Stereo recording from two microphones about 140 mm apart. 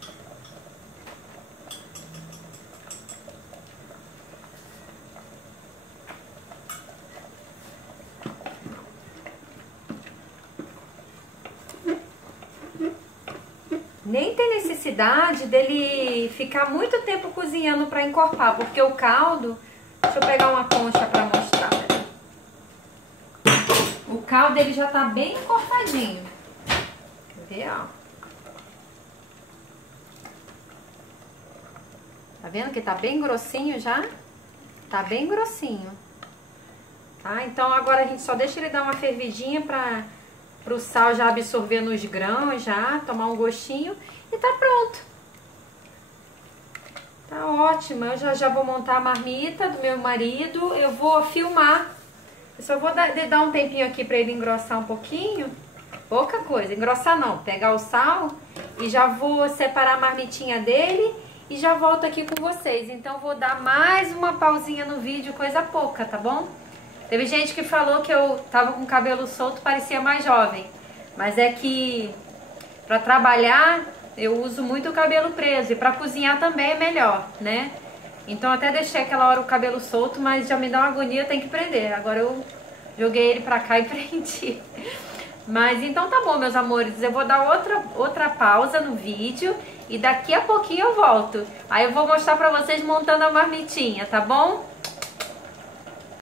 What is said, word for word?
Nem tem necessidade dele ficar muito tempo cozinhando para encorpar, porque o caldo... Deixa eu pegar uma concha para mostrar. O caldo ele já tá bem encorpadinho. Quer ver, ó? Tá vendo que tá bem grossinho já? Tá bem grossinho. Tá? Então agora a gente só deixa ele dar uma fervidinha para pro sal já absorver nos grãos, já tomar um gostinho e tá pronto. Tá ótimo. Eu já já vou montar a marmita do meu marido. Eu vou filmar. Eu só vou dar, dar um tempinho aqui para ele engrossar um pouquinho. Pouca coisa, engrossar não. Pegar o sal e já vou separar a marmitinha dele e já volto aqui com vocês. Então vou dar mais uma pausinha no vídeo, coisa pouca, tá bom? Teve gente que falou que eu tava com o cabelo solto, parecia mais jovem. Mas é que pra trabalhar eu uso muito o cabelo preso e pra cozinhar também é melhor, né? Então até deixei aquela hora o cabelo solto, mas já me dá uma agonia, tem que prender. Agora eu joguei ele pra cá e prendi. Mas então tá bom, meus amores, eu vou dar outra, outra pausa no vídeo e daqui a pouquinho eu volto. Aí eu vou mostrar pra vocês montando a marmitinha, tá bom?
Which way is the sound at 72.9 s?
5° left (ahead or behind).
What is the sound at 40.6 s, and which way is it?
A woman's voice, 15° left (ahead or behind).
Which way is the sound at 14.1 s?
20° left (ahead or behind).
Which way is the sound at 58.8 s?
15° left (ahead or behind).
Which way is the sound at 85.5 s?
5° left (ahead or behind).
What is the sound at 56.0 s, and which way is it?
A woman's voice, 15° left (ahead or behind).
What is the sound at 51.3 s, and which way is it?
A woman's voice, 30° left (ahead or behind).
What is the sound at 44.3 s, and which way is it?
A woman's voice, 25° left (ahead or behind).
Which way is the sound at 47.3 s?
20° left (ahead or behind).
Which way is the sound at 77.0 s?
10° left (ahead or behind).